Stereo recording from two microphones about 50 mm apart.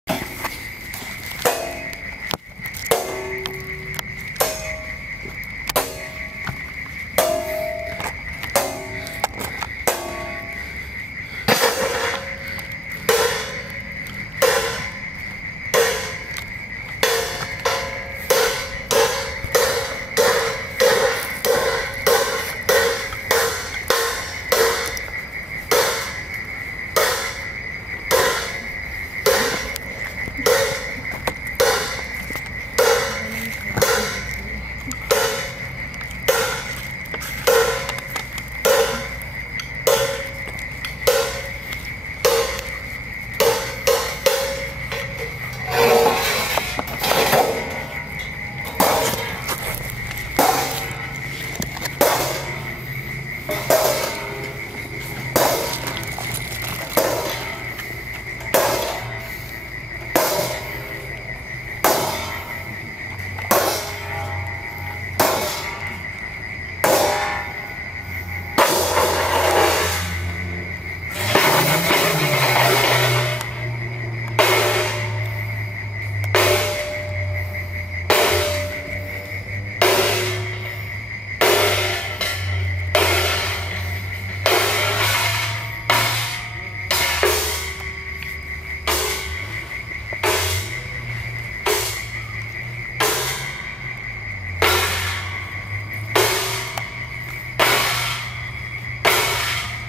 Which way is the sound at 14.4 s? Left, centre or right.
Centre.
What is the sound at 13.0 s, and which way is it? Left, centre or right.
Music, centre.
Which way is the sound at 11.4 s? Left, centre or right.
Centre.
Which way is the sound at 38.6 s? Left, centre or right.
Centre.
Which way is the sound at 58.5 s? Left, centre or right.
Centre.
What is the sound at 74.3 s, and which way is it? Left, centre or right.
Music, left.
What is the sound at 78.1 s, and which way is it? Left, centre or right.
Music, left.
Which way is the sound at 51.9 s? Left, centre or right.
Centre.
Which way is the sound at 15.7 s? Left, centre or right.
Centre.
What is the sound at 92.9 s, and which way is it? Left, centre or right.
Music, centre.